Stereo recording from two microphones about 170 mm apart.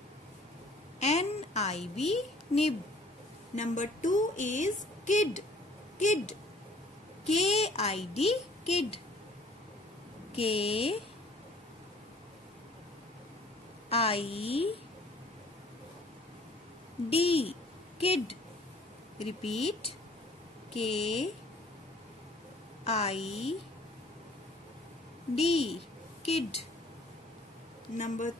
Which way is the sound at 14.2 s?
35° left (ahead or behind).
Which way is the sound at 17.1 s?
35° left (ahead or behind).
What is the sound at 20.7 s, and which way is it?
A woman's voice, 35° left (ahead or behind).